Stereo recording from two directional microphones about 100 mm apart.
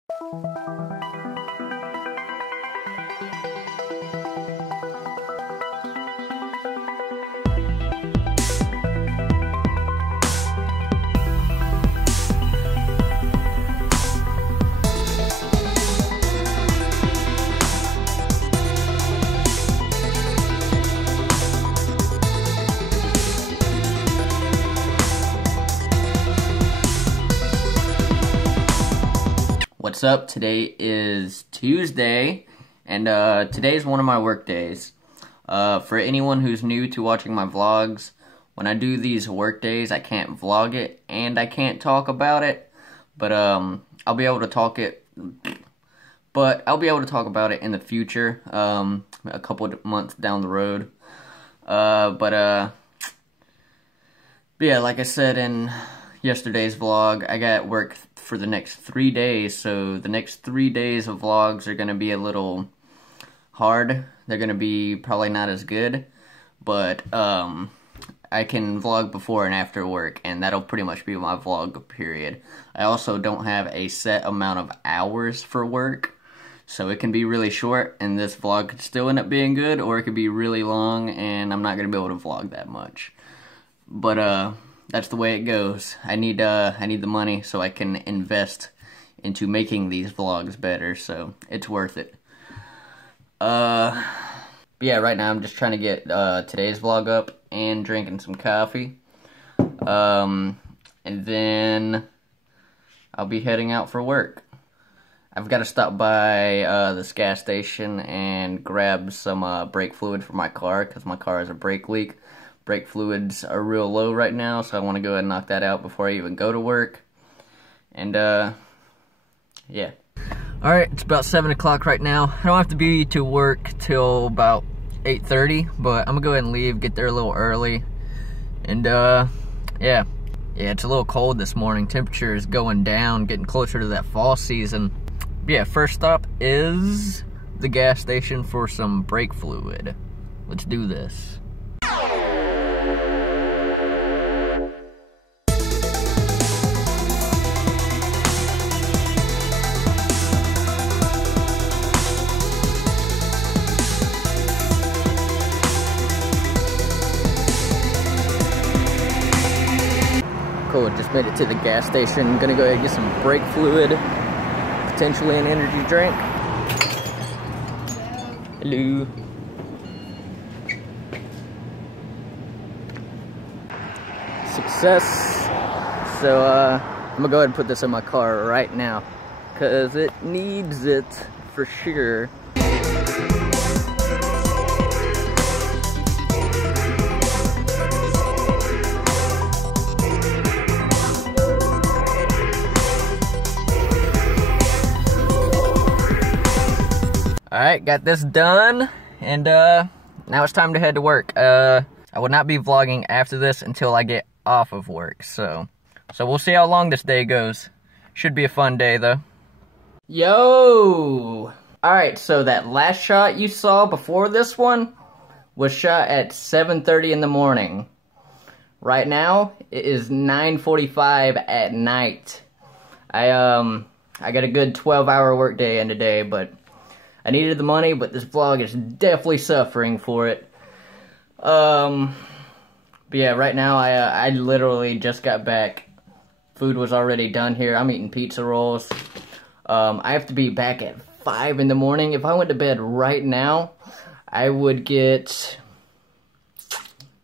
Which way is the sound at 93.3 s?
25° right (ahead or behind).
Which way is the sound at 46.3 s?
25° right (ahead or behind).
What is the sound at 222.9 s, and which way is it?
Speech, 20° right (ahead or behind).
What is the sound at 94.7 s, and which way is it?
Speech, 35° right (ahead or behind).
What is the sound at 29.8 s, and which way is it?
Speech, 40° right (ahead or behind).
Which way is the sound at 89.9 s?
35° right (ahead or behind).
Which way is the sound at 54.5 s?
30° right (ahead or behind).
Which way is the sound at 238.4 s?
25° right (ahead or behind).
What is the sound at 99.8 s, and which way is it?
Speech, 25° right (ahead or behind).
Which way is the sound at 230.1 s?
20° right (ahead or behind).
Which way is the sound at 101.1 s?
10° right (ahead or behind).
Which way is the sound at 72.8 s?
35° right (ahead or behind).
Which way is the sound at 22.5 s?
Centre (ahead or behind).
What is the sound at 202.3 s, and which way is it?
Speech, 30° right (ahead or behind).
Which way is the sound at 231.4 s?
25° right (ahead or behind).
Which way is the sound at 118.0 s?
25° right (ahead or behind).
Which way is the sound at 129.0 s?
20° right (ahead or behind).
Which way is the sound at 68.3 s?
30° right (ahead or behind).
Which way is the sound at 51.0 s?
15° right (ahead or behind).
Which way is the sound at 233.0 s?
25° right (ahead or behind).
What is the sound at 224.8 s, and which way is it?
Speech, 30° right (ahead or behind).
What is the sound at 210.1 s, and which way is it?
Speech, 45° right (ahead or behind).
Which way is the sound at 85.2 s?
30° right (ahead or behind).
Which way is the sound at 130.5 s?
30° right (ahead or behind).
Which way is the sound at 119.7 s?
25° right (ahead or behind).